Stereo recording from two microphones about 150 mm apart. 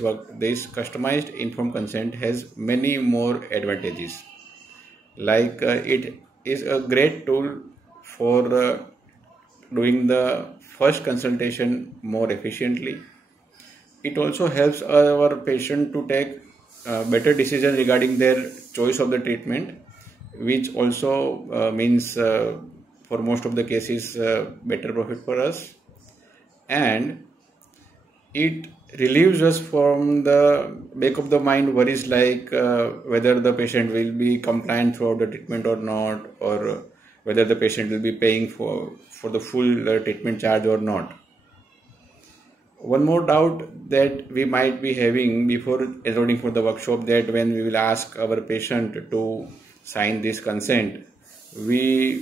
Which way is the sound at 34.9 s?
15° left (ahead or behind).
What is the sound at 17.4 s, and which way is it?
Speech, 15° left (ahead or behind).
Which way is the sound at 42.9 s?
15° left (ahead or behind).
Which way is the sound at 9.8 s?
15° left (ahead or behind).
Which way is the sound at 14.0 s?
15° left (ahead or behind).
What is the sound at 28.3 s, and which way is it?
Speech, 15° left (ahead or behind).